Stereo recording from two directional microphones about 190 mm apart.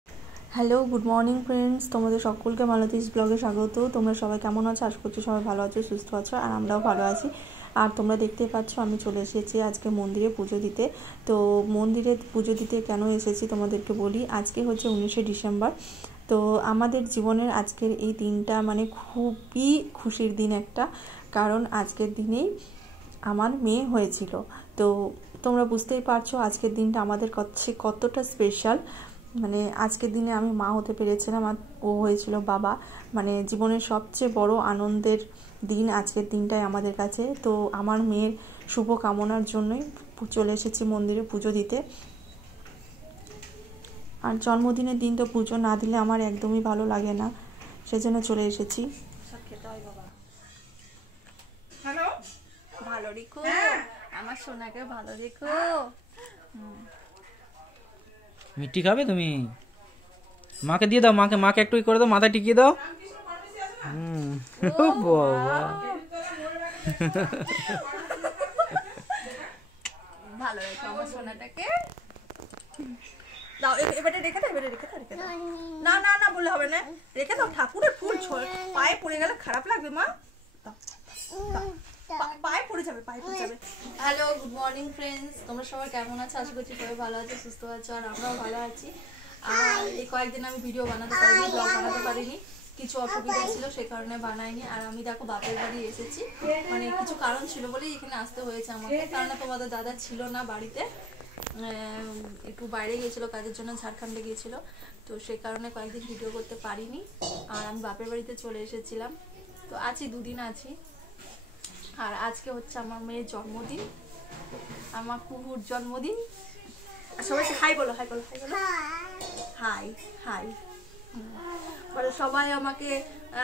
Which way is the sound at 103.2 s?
Centre (ahead or behind).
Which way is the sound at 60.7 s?
5° left (ahead or behind).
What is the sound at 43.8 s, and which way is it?
A woman's voice, 10° right (ahead or behind).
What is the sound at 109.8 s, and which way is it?
A child's voice, 5° left (ahead or behind).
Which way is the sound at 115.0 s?
10° left (ahead or behind).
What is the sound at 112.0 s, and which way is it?
A child's voice, 5° left (ahead or behind).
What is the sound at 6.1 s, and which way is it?
A woman's voice, 20° left (ahead or behind).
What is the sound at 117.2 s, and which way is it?
A child's voice, 5° left (ahead or behind).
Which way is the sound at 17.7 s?
10° right (ahead or behind).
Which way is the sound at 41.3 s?
10° right (ahead or behind).